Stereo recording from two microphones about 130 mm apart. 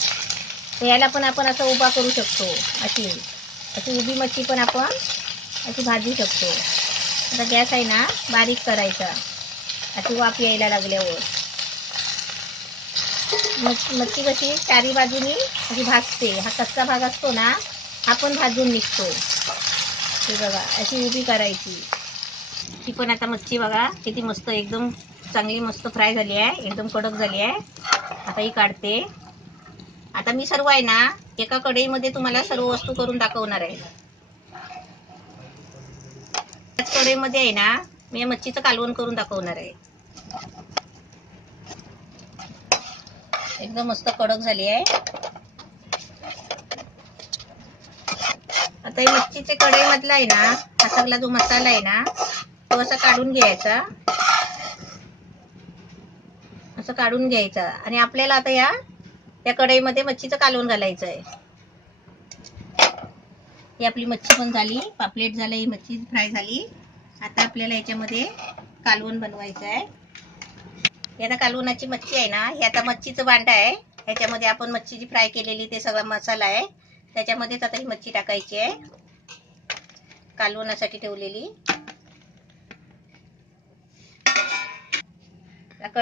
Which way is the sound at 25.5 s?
30° left (ahead or behind).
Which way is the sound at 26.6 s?
Centre (ahead or behind).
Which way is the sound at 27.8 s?
Centre (ahead or behind).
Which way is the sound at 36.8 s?
Centre (ahead or behind).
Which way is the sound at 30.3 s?
10° left (ahead or behind).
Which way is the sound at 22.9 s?
15° left (ahead or behind).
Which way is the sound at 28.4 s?
10° left (ahead or behind).